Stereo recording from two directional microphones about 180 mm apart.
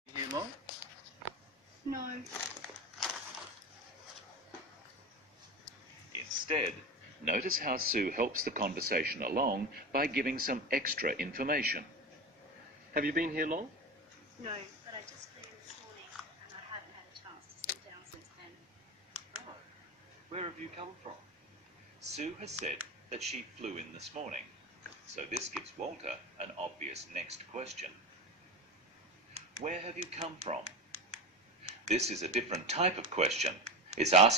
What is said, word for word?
You hear Mom? No. Instead, notice how Sue helps the conversation along by giving some extra information. Have you been here long? No, but I just came this morning and I haven't had a chance to sit down since then. Oh, where have you come from? Sue has said that she flew in this morning, so this gives Walter an obvious next question. Where have you come from? This is a different type of question. It's asking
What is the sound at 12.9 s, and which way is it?
Speech, 50° right (ahead or behind).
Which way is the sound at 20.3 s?
35° right (ahead or behind).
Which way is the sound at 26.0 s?
40° right (ahead or behind).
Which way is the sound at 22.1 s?
40° right (ahead or behind).